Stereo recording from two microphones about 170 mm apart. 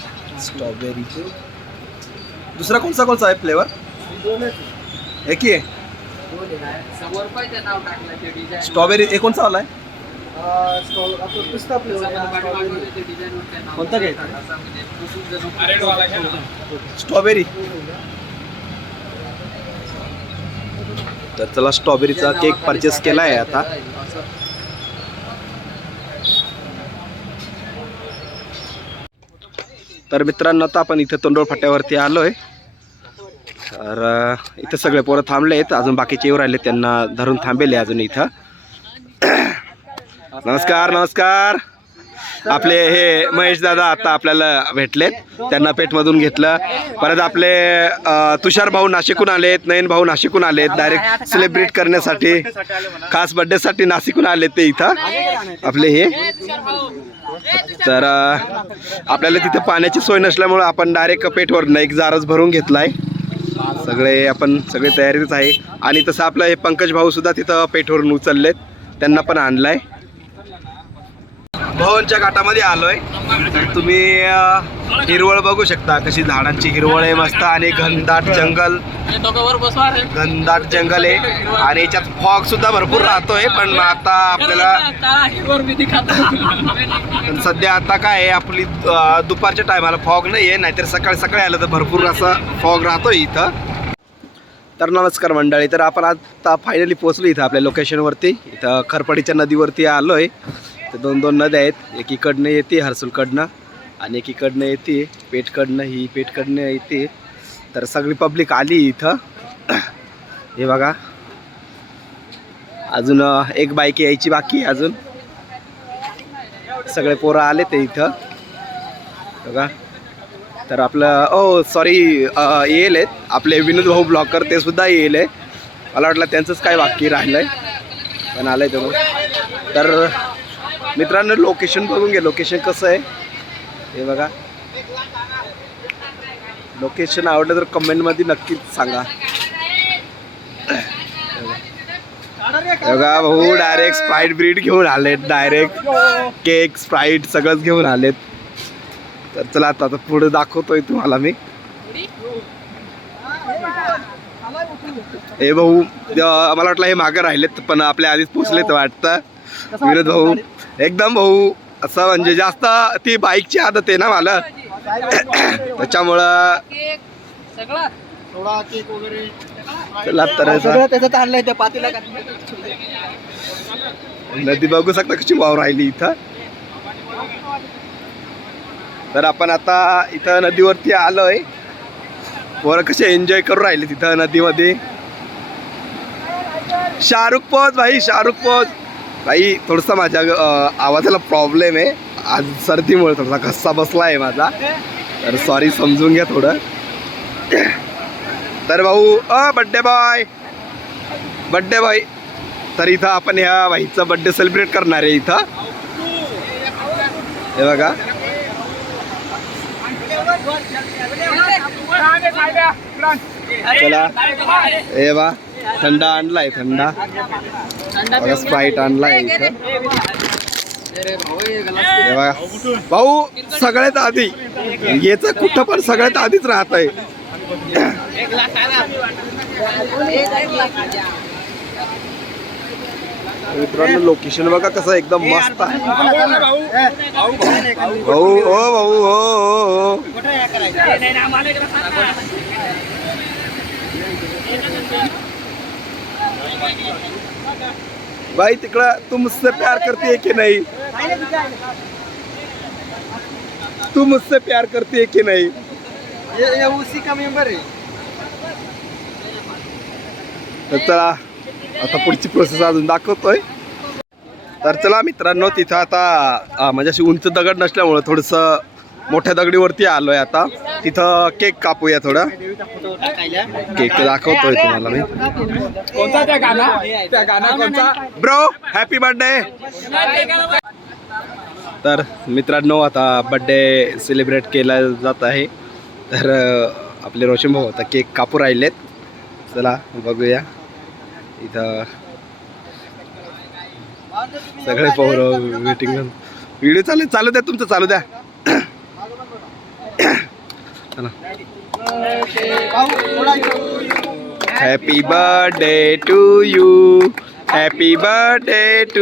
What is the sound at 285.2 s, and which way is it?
Speech, centre (ahead or behind).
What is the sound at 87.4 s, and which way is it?
Speech, 5° right (ahead or behind).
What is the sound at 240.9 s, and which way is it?
Speech, 55° left (ahead or behind).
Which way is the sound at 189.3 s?
10° right (ahead or behind).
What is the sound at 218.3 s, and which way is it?
Speech, 10° right (ahead or behind).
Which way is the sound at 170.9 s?
70° right (ahead or behind).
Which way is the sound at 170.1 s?
5° right (ahead or behind).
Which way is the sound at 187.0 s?
20° right (ahead or behind).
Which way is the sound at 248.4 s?
10° right (ahead or behind).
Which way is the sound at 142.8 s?
20° right (ahead or behind).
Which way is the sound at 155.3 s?
15° right (ahead or behind).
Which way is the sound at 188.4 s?
30° right (ahead or behind).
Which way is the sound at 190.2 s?
10° right (ahead or behind).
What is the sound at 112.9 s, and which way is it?
Speech, 5° right (ahead or behind).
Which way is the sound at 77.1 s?
5° left (ahead or behind).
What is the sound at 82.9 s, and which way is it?
Speech, 15° left (ahead or behind).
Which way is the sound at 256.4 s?
70° right (ahead or behind).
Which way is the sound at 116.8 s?
Centre (ahead or behind).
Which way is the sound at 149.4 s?
15° right (ahead or behind).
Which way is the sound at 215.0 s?
25° right (ahead or behind).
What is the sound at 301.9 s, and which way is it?
Speech, 5° right (ahead or behind).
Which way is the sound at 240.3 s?
40° left (ahead or behind).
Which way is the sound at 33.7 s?
10° left (ahead or behind).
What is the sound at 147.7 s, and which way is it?
A man's voice, 20° right (ahead or behind).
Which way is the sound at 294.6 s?
10° right (ahead or behind).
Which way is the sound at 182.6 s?
10° right (ahead or behind).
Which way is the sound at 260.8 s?
10° right (ahead or behind).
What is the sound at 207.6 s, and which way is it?
Speech, 5° right (ahead or behind).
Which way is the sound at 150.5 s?
10° left (ahead or behind).